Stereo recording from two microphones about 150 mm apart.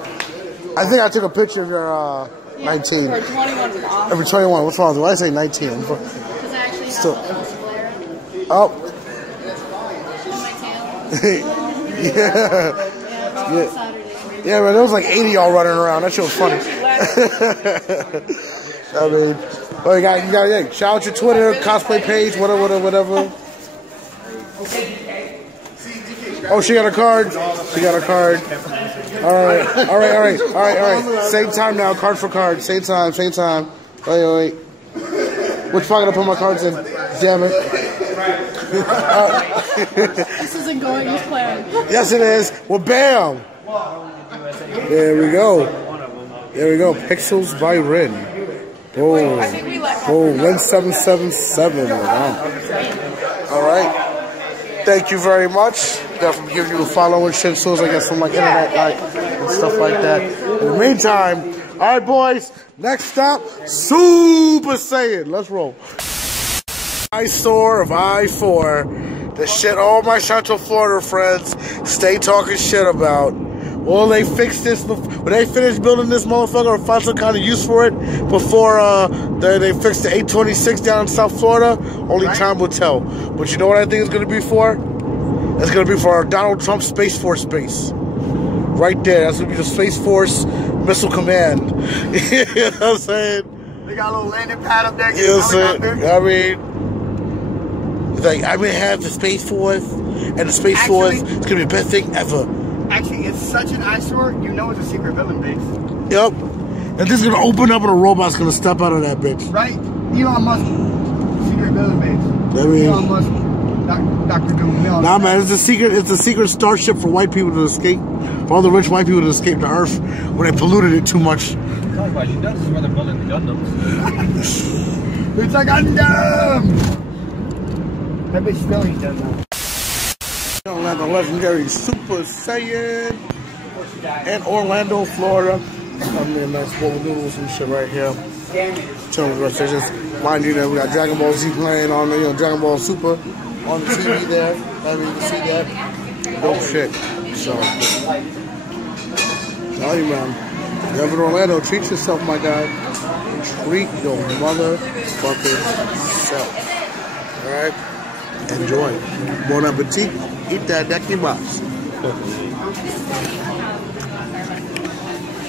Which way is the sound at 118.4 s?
10° left (ahead or behind).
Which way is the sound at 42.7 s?
15° right (ahead or behind).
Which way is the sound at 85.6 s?
Centre (ahead or behind).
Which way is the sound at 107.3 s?
35° left (ahead or behind).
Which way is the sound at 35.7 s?
30° right (ahead or behind).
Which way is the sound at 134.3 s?
10° right (ahead or behind).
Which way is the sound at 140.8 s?
30° left (ahead or behind).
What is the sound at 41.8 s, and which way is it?
A man's voice, 20° right (ahead or behind).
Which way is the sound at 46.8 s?
15° right (ahead or behind).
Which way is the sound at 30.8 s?
20° right (ahead or behind).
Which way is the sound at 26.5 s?
Centre (ahead or behind).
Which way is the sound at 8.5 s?
25° right (ahead or behind).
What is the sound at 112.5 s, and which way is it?
Speech, 15° left (ahead or behind).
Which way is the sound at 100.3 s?
10° left (ahead or behind).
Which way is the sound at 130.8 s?
10° right (ahead or behind).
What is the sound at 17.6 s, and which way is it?
Speech, 5° right (ahead or behind).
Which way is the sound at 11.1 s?
20° right (ahead or behind).